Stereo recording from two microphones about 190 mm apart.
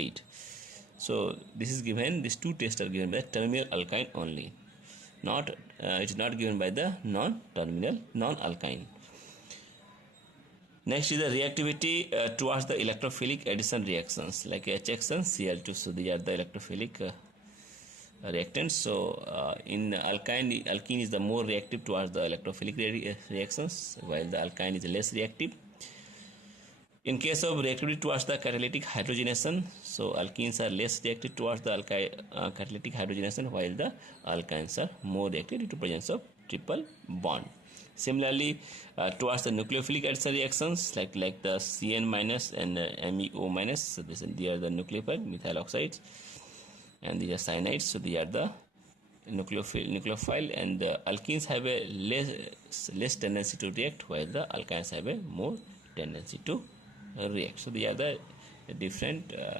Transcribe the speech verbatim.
eight. So this is given, these two tests are given by terminal alkyne only, not uh, it is not given by the non-terminal non-alkyne. Next is the reactivity uh, towards the electrophilic addition reactions like H X and C L two. So these are the electrophilic uh, reactants. So uh, in alkyne, alkene is the more reactive towards the electrophilic re reactions, while the alkyne is less reactive. In case of reactivity towards the catalytic hydrogenation, so alkenes are less reactive towards the alkyl uh, catalytic hydrogenation, while the alkynes are more reactive due to presence of triple bond. Similarly, uh, towards the nucleophilic addition reactions like like the C N minus and uh, M e O minus, so this these are the nucleophile methyl oxides, and these are cyanides. So these are the nucleophile nucleophile, and the alkenes have a less less tendency to react, while the alkynes have a more tendency to react. So these are the different uh,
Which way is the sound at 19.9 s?
45° right (ahead or behind).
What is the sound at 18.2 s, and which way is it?
Speech, 30° right (ahead or behind).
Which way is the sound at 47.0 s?
30° right (ahead or behind).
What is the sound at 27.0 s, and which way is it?
Speech, 35° right (ahead or behind).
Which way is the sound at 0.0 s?
30° right (ahead or behind).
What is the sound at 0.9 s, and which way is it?
Speech, 40° right (ahead or behind).